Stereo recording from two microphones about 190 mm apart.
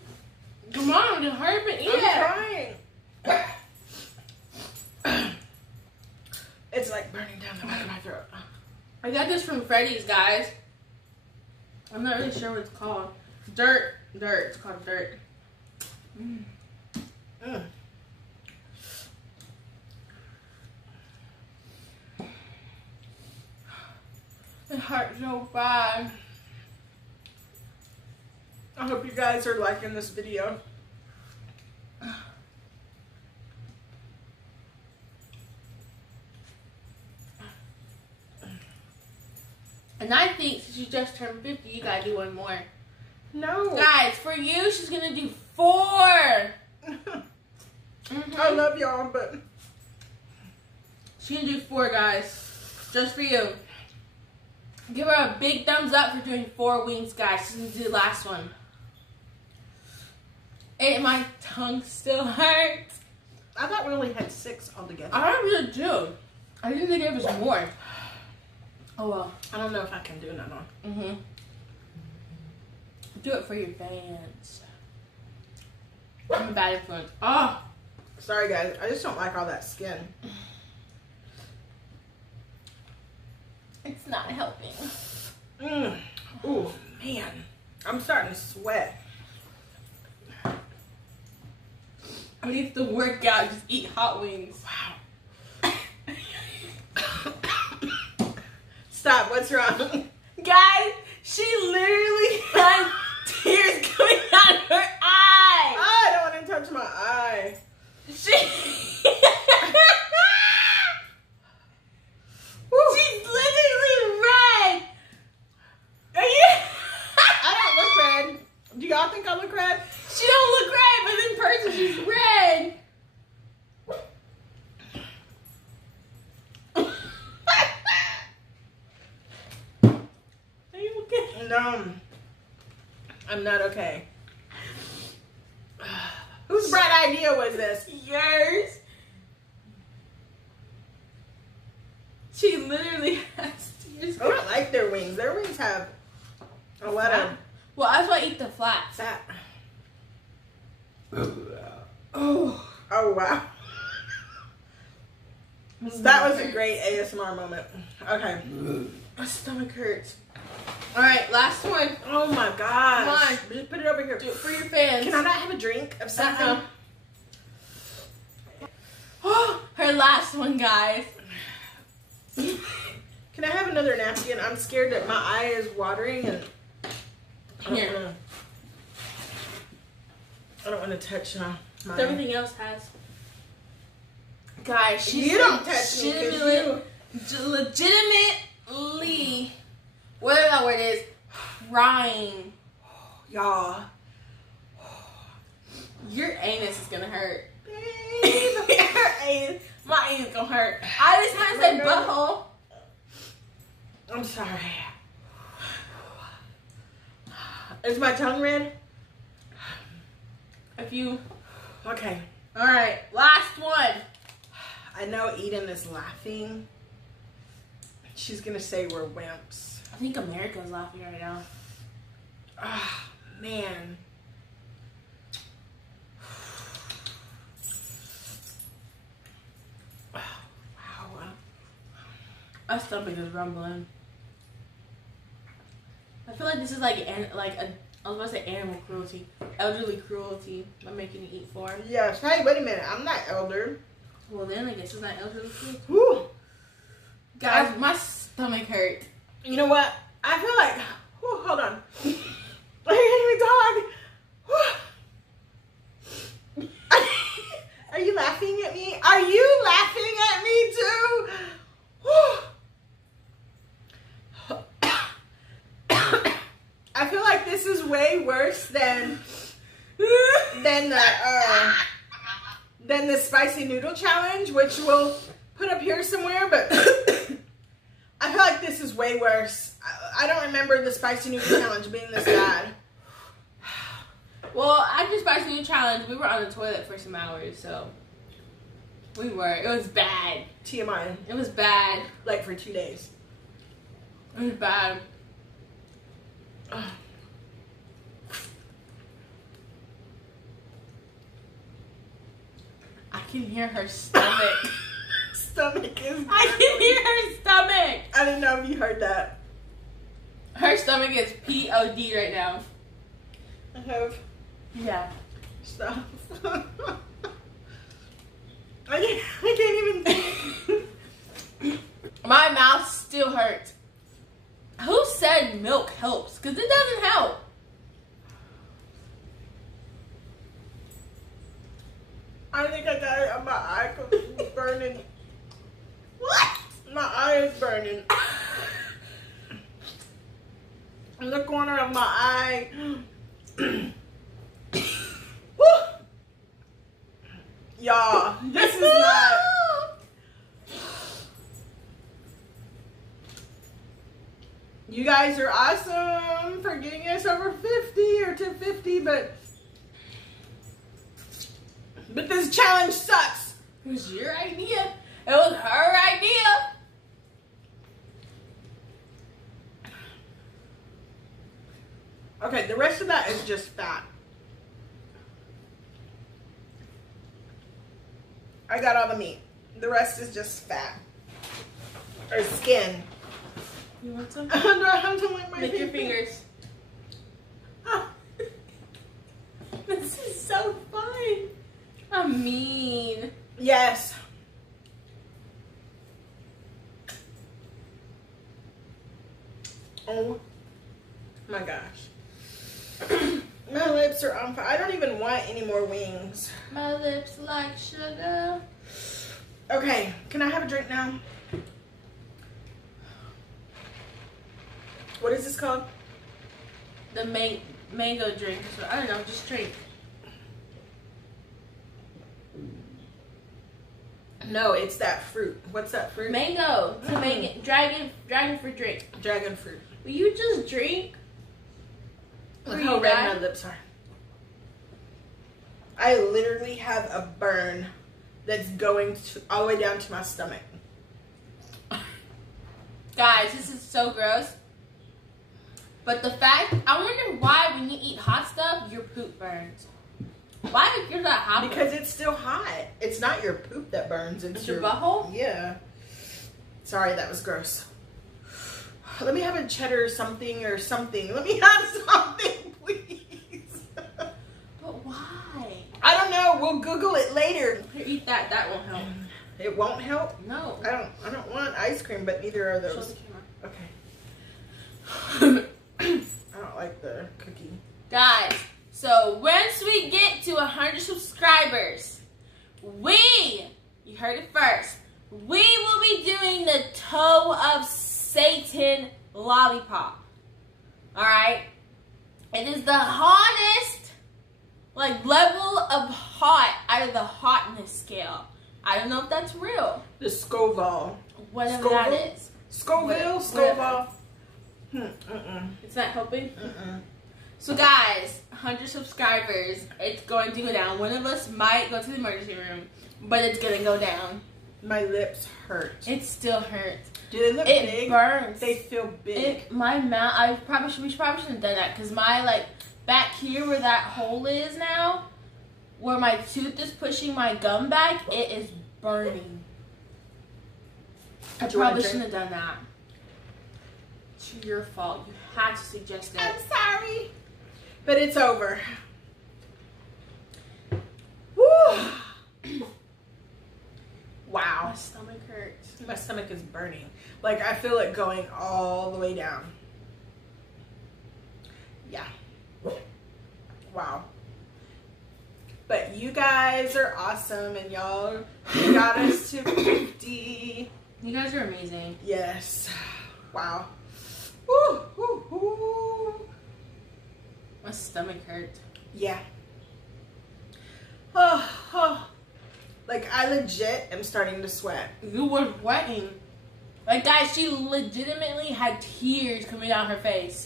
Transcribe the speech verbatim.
Come on, just hurry up and eat it. I'm trying. It's like burning down the back of my throat. I got this from Freddy's, guys. I'm not really sure what it's called. Dirt. Dirt. It's called Dirt. Mm. Mm. It hurts so bad. I hope you guys are liking this video. And I think since you just turned fifty, you gotta do one more. No. Guys, for you, she's gonna do four. Mm-hmm. I love y'all, but she's gonna do four, guys. Just for you. Give her a big thumbs up for doing four wings, guys. She's gonna do the last one. And my tongue still hurts. I thought we only had six altogether. I really do. I didn't think it was more. Oh well. I don't know if I can do another one. Mm-hmm. Do it for your fans. I'm a bad influence. Oh! Sorry guys, I just don't like all that skin. It's not helping. Mm. Ooh, man. I'm starting to sweat. I need to work out, just eat hot wings. Wow. Stop, what's wrong? Guys, she literally has tears coming out of her eye. Oh, I don't want to touch my eye. She... She's literally red. Are you... I don't look red. Do y'all think I look red? She don't look red, but in person she's red. Are you okay? No. I'm not okay. Whose bright idea was this? Yours. She literally has tears. I don't like their wings. Their wings have a lot of... Well, that's why I eat the flats. Fat. Oh. Oh, wow. That was a great A S M R moment. Okay. My stomach hurts. Alright, last one. Oh my gosh. Come on. Just put it over here. Do it for your fans. Can I not have a drink of something? Uh-huh. Her last one, guys. Can I have another napkin? I'm scared that my eye is watering and here. I don't want to touch uh, my... Everything else has. Guys, she's you don't touch me you... legitimately, whatever that word is, crying. Y'all. Your anus is going to hurt. Babe. Her anus, my anus is going to hurt. I just had to say butthole. I'm sorry. Is my tongue red? If you... Okay. Alright, last one. I know Eden is laughing. She's going to say we're wimps. I think America's laughing right now. Ah, oh, man. Oh, wow. My stomach is rumbling. I feel like this is like an, like a I was about to say animal cruelty, elderly cruelty by making you eat four. Yes. Hey, wait a minute. I'm not elder. Well, then I guess it's not elderly cruelty. Whew. Guys, I, my stomach hurt. You know what? I feel like. Whew, hold on. I can't even talk. Are you laughing at me? Are you laughing at me too? Whew. I feel like this is way worse than than the uh, than the spicy noodle challenge, which we'll put up here somewhere. But I feel like this is way worse. I, I don't remember the spicy noodle challenge being this bad. Well, after spicy noodle challenge, we were on the toilet for some hours, so we were. It was bad. T M I. It was bad. Like for two days. It was bad. Oh. I can hear her stomach. Stomach is. I can hear her stomach. I didn't know if you heard that. Her stomach is P O D right now. I have. Yeah. Stop. I can't, I can't even. My mouth still hurts. Who said milk helps? Because it doesn't help. I think I got it on my eye because it's burning. What? My eye is burning. In the corner of my eye. Y'all, this is not. You guys are awesome for getting us over fifty or to fifty, but but this challenge sucks. It was your idea. It was her idea. Okay, the rest of that is just fat. I got all the meat. The rest is just fat. Or skin. You want some? I don't have to lick my Lick your fingers. Oh. This is so fun. I'm mean. Yes. Oh my gosh. My lips are on fire. I don't even want any more wings. My lips like sugar. Okay, can I have a drink now? What is this called? The man mango drink. So I don't know, just drink. No, it's that fruit. What's that fruit? Mango. It's a mango. Dragon, dragon fruit drink. Dragon fruit. Will you just drink? Look how red my lips are. I literally have a burn that's going to, all the way down to my stomach. Guys, this is so gross. But the fact, I wonder why when you eat hot stuff, your poop burns. Why is that hot? Because it's still hot. It's not your poop that burns. It's, it's your, your butthole? Yeah. Sorry, that was gross. Let me have a cheddar something or something. Let me have something, please. But why? I don't know. We'll Google it later. Here, eat that. That won't help. It won't help? No. I don't I don't want ice cream, but neither are those. Show the camera. Okay. I don't like the cookie. Guys, so once we get to one hundred subscribers, we, you heard it first, we will be doing the Toe of Satan lollipop. Alright? It is the hottest, like, level of hot out of the hotness scale. I don't know if that's real. The Scoville. Whatever Scoville? that is. Scoville? Scoville. Hmm. Mm-mm. It's not helping? Mm-mm. So guys, one hundred subscribers, it's going to go down. One of us might go to the emergency room, but it's going to go down. My lips hurt. It still hurts. Do they look it big? It burns. They feel big. It, my mouth, I probably should, we probably shouldn't have done that because my, like, back here where that hole is now, where my tooth is pushing my gum back, it is burning. I probably shouldn't have done that. It's your fault. You had to suggest it. I'm sorry. But it's over. Woo! Wow. My stomach hurts. My stomach is burning. Like, I feel it going all the way down. Yeah. Wow. But you guys are awesome, and y'all got us to fifty. You guys are amazing. Yes. Wow. Woo, woo, woo. My stomach hurts. Yeah. Oh, oh. Like, I legit am starting to sweat. You were sweating. Like, guys, she legitimately had tears coming down her face.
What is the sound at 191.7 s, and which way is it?
Speech, 15° right (ahead or behind).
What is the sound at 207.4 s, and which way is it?
A woman's voice, 5° left (ahead or behind).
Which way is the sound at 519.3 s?
10° right (ahead or behind).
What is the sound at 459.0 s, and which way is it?
A woman's voice, 5° left (ahead or behind).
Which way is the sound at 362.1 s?
5° left (ahead or behind).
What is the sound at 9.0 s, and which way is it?
A woman's voice, 15° right (ahead or behind).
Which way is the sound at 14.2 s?
15° right (ahead or behind).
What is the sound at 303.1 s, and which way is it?
A woman's voice, 15° right (ahead or behind).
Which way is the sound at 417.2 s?
15° right (ahead or behind).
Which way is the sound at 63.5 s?
5° left (ahead or behind).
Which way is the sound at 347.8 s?
5° left (ahead or behind).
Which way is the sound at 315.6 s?
5° left (ahead or behind).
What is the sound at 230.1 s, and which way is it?
Dog, 5° left (ahead or behind).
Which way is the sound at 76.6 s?
15° right (ahead or behind).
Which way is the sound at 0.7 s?
15° right (ahead or behind).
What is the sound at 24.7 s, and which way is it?
A woman's voice, 15° right (ahead or behind).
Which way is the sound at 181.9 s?
10° right (ahead or behind).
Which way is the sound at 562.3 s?
5° left (ahead or behind).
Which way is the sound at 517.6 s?
15° right (ahead or behind).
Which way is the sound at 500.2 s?
5° left (ahead or behind).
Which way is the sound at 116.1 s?
10° right (ahead or behind).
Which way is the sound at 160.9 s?
15° right (ahead or behind).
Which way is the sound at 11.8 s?
20° right (ahead or behind).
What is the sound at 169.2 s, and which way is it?
A woman's voice, 15° right (ahead or behind).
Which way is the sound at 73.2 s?
15° right (ahead or behind).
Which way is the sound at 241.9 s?
5° left (ahead or behind).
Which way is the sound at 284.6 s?
15° right (ahead or behind).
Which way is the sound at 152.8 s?
5° left (ahead or behind).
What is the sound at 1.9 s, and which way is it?
Speech, 5° left (ahead or behind).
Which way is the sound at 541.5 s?
5° left (ahead or behind).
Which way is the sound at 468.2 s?
20° right (ahead or behind).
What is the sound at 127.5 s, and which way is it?
Dog, 15° right (ahead or behind).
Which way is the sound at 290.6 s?
5° left (ahead or behind).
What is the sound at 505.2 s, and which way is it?
Speech, 5° left (ahead or behind).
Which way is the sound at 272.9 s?
Centre (ahead or behind).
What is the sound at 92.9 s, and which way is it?
Speech, 15° right (ahead or behind).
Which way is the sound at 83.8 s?
15° right (ahead or behind).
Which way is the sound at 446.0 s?
15° right (ahead or behind).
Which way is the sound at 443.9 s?
15° right (ahead or behind).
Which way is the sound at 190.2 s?
15° right (ahead or behind).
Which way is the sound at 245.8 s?
5° left (ahead or behind).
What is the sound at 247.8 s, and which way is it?
A woman's voice, 20° right (ahead or behind).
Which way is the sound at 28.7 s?
5° left (ahead or behind).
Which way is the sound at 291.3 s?
20° right (ahead or behind).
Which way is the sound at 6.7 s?
Centre (ahead or behind).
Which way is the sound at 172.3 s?
20° right (ahead or behind).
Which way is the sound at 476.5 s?
5° left (ahead or behind).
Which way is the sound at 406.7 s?
15° right (ahead or behind).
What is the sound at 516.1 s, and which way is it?
A woman's voice, 15° right (ahead or behind).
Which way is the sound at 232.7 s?
15° right (ahead or behind).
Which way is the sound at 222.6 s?
5° left (ahead or behind).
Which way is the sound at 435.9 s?
5° left (ahead or behind).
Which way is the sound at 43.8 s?
15° right (ahead or behind).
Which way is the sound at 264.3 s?
Centre (ahead or behind).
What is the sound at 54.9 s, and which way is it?
A woman's voice, 15° right (ahead or behind).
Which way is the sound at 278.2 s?
5° left (ahead or behind).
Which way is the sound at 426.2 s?
10° right (ahead or behind).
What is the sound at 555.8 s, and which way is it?
A woman's voice, 5° left (ahead or behind).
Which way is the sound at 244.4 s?
15° right (ahead or behind).